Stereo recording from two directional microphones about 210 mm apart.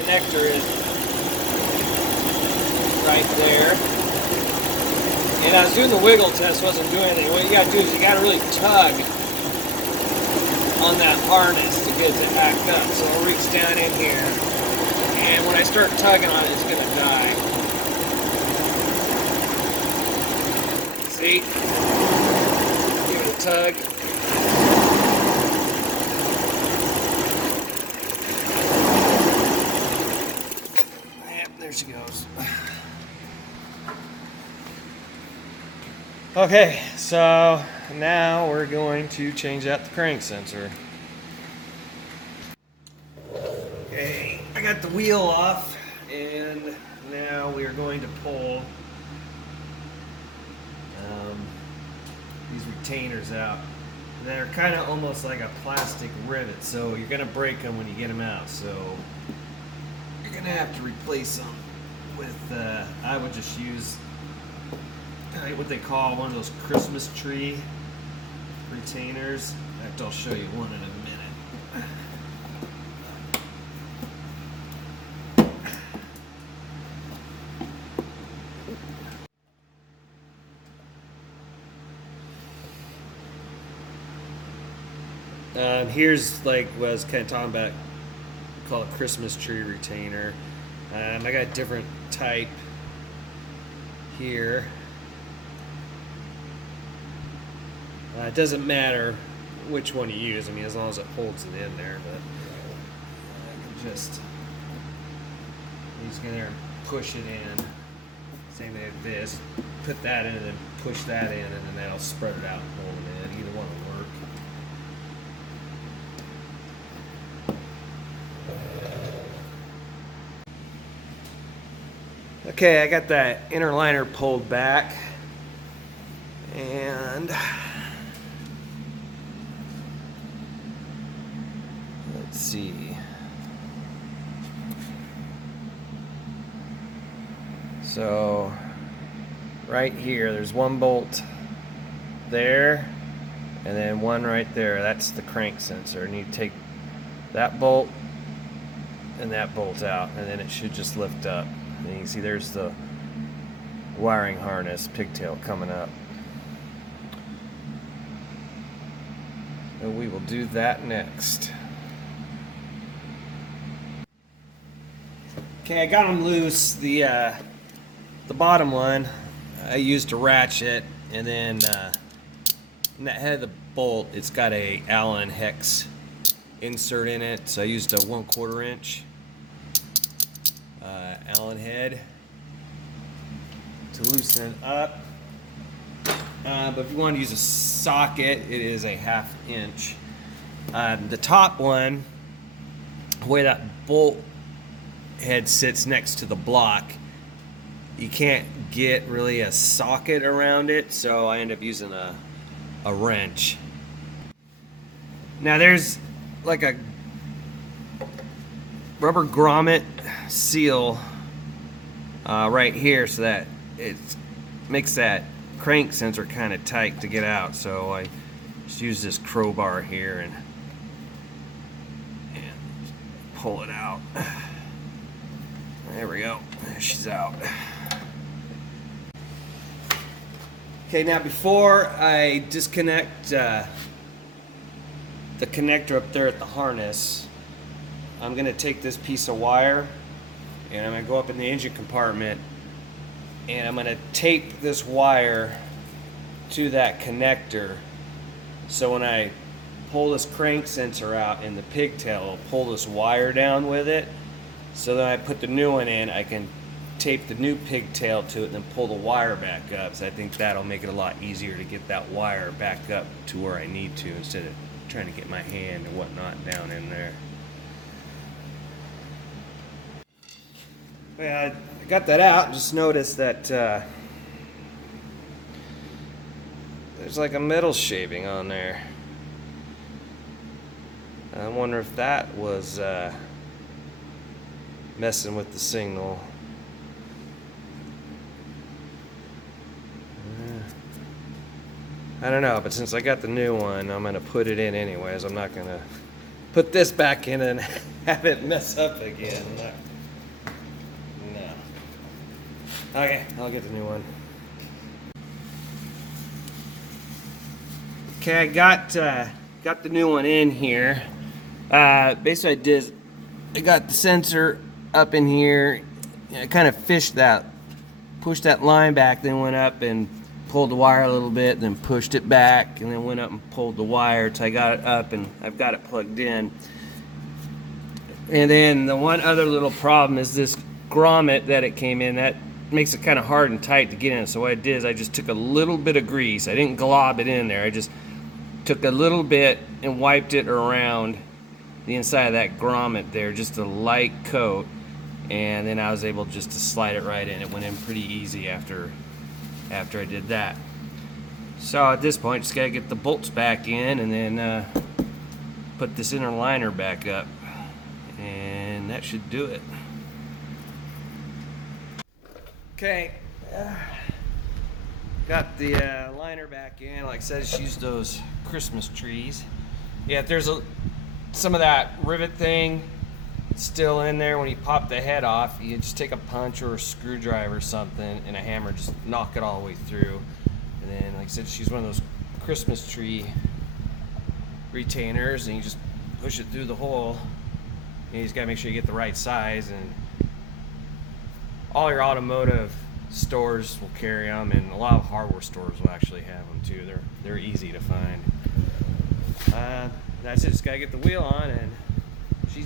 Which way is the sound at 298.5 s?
30° left (ahead or behind).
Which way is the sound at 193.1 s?
45° right (ahead or behind).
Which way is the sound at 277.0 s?
Centre (ahead or behind).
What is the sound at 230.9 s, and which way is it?
Speech, 20° right (ahead or behind).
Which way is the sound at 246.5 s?
30° right (ahead or behind).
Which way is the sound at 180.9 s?
40° right (ahead or behind).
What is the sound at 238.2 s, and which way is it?
Speech, 30° right (ahead or behind).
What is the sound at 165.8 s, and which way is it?
A man's voice, 40° right (ahead or behind).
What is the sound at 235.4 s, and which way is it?
Speech, 40° right (ahead or behind).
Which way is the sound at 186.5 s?
40° right (ahead or behind).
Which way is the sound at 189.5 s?
10° right (ahead or behind).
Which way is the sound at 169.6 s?
30° right (ahead or behind).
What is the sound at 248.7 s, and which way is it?
Speech, 30° right (ahead or behind).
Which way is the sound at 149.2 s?
10° left (ahead or behind).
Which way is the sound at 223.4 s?
5° right (ahead or behind).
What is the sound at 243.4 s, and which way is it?
Speech, 30° right (ahead or behind).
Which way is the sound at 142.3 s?
5° left (ahead or behind).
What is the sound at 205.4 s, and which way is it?
Speech, 5° left (ahead or behind).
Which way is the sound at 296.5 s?
Centre (ahead or behind).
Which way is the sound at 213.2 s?
5° right (ahead or behind).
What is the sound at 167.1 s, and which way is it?
Speech, 10° right (ahead or behind).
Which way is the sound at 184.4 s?
15° right (ahead or behind).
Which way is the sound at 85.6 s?
35° right (ahead or behind).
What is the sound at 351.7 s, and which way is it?
Speech, 5° left (ahead or behind).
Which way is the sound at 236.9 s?
25° right (ahead or behind).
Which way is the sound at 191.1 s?
25° right (ahead or behind).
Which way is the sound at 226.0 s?
5° right (ahead or behind).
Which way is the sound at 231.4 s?
40° right (ahead or behind).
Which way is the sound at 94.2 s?
40° right (ahead or behind).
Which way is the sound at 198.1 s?
40° right (ahead or behind).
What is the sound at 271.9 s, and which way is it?
A man's voice, 30° left (ahead or behind).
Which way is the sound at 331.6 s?
10° left (ahead or behind).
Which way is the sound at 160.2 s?
5° left (ahead or behind).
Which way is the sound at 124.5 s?
15° right (ahead or behind).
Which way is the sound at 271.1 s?
40° left (ahead or behind).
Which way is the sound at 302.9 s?
30° left (ahead or behind).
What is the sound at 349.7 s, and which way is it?
Speech, centre (ahead or behind).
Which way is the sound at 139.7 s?
10° left (ahead or behind).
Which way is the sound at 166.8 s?
25° right (ahead or behind).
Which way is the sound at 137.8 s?
5° left (ahead or behind).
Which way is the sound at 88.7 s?
35° right (ahead or behind).